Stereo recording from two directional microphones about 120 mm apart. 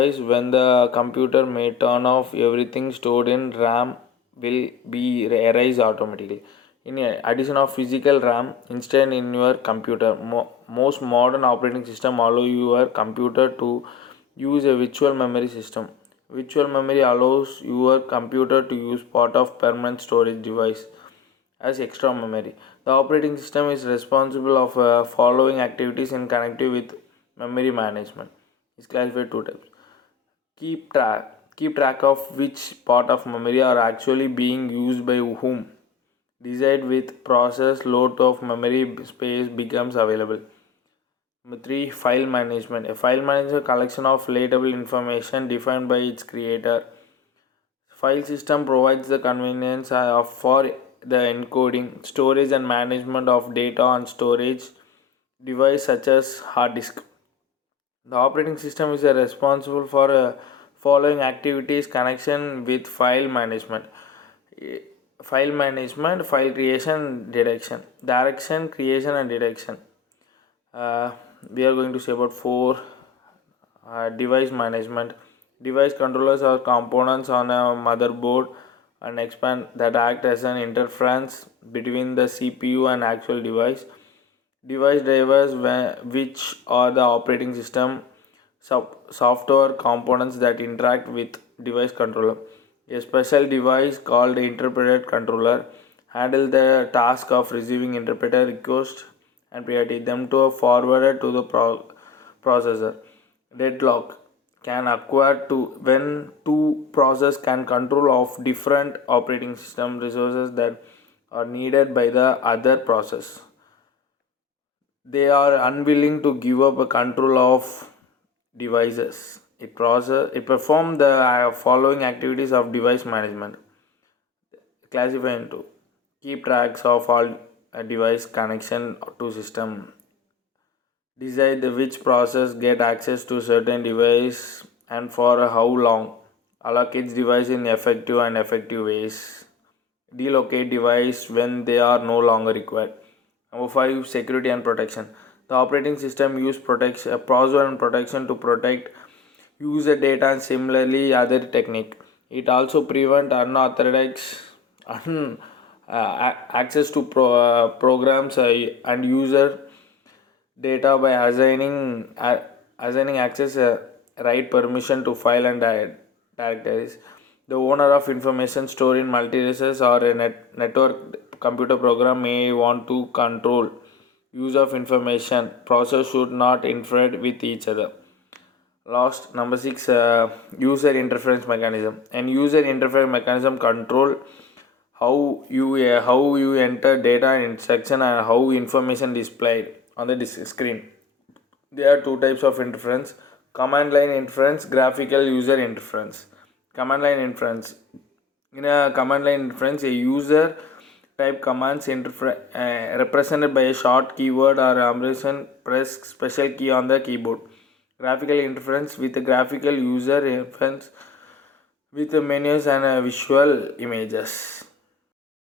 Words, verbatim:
When the computer may turn off, everything stored in RAM will be erased automatically. In addition of physical RAM installed in your computer, mo- most modern operating systems allow your computer to use a virtual memory system. Virtual memory allows your computer to use part of permanent storage device as extra memory. The operating system is responsible of uh, following activities in connected with memory management. It's classified two types. Keep track, keep track of which part of memory are actually being used by whom. Decide with process load of memory space becomes available. Number three, file management. A file manager is a collection of relatable information defined by its creator. File system provides the convenience of for the encoding, storage and management of data on storage device such as hard disk. The operating system is responsible for uh, following activities connection with file management. File management, file creation, detection, direction, creation and detection. Uh, we are going to say about four. Uh, device management. Device controllers are components on a motherboard and expand that act as an interference between the C P U and actual device. Device drivers, which are the operating system software components that interact with device controller. A special device called interpreter controller handles the task of receiving interpreter requests and priority them to a forwarded to the pro- processor. Deadlock can occur to when two processes can control of different operating system resources that are needed by the other process. They are unwilling to give up a control of devices. It process it performs the uh, following activities of device management. Classify into keep tracks of all uh, device connection to system. Decide the which process get access to certain device and for how long. Allocate device in effective and effective ways. Delocate device when they are no longer required. Number five, security and protection. The operating system uses protection, processor and protection to protect user data and similarly other technique. It also prevents unauthorized un, uh, access to pro, uh, programs uh, and user data by assigning uh, assigning access uh, right permission to file and directories. The owner of information stored in multi-resources or a net, network computer program may want to control use of information. Process should not interfere with each other. Last, number six, uh, user interference mechanism. An user interference mechanism control how you uh, how you enter data instruction and how information displayed on the screen. There are two types of interference: command line interference, graphical user interference. Command line interference. In a command line interference, a user type commands interfer- uh, represented by a short keyword or ampersand press special key on the keyboard. Graphical interference with a graphical user interference with the menus and uh, visual images.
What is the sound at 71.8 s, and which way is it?
Speech, 35° left (ahead or behind).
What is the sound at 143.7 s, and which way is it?
Speech, 15° left (ahead or behind).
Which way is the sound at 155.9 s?
45° left (ahead or behind).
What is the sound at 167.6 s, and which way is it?
Speech, 30° left (ahead or behind).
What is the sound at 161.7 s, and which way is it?
Speech, 20° left (ahead or behind).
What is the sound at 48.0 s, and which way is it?
Speech, 35° left (ahead or behind).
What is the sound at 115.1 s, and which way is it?
Speech, 40° left (ahead or behind).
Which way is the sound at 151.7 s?
45° left (ahead or behind).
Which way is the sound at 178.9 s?
30° left (ahead or behind).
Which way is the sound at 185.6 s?
15° left (ahead or behind).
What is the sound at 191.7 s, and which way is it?
Speech, 20° left (ahead or behind).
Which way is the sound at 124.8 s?
30° left (ahead or behind).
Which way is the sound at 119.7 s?
30° left (ahead or behind).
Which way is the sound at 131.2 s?
30° left (ahead or behind).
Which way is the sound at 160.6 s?
35° left (ahead or behind).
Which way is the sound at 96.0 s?
35° left (ahead or behind).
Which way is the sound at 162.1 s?
35° left (ahead or behind).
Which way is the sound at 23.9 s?
35° left (ahead or behind).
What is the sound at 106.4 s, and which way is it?
Speech, 35° left (ahead or behind).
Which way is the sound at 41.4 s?
30° left (ahead or behind).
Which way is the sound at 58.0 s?
40° left (ahead or behind).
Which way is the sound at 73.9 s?
30° left (ahead or behind).